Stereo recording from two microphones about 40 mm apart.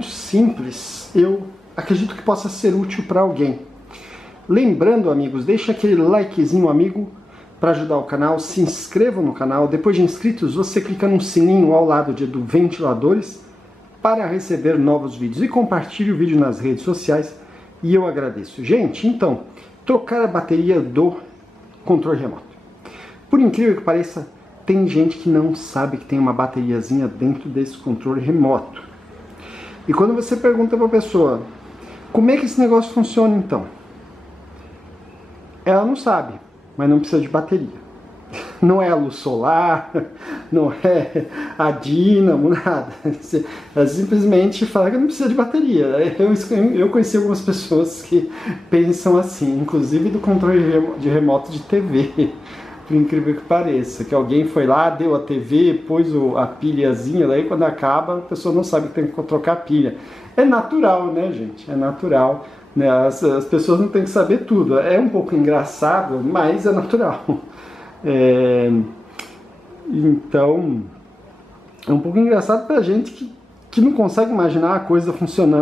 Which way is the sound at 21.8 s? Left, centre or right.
Centre.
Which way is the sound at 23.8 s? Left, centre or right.
Centre.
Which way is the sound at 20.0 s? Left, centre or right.
Right.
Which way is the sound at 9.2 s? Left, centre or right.
Centre.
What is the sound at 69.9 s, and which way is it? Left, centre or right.
Speech, centre.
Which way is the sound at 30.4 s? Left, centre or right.
Centre.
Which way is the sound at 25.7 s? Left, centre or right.
Centre.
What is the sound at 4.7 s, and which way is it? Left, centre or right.
Speech, centre.